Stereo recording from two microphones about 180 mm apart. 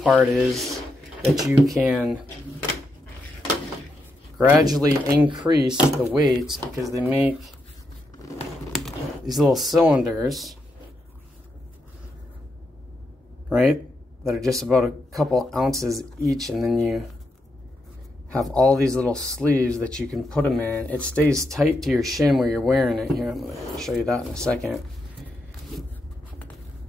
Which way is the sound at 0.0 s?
5° right (ahead or behind).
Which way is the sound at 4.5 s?
20° right (ahead or behind).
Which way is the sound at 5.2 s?
5° right (ahead or behind).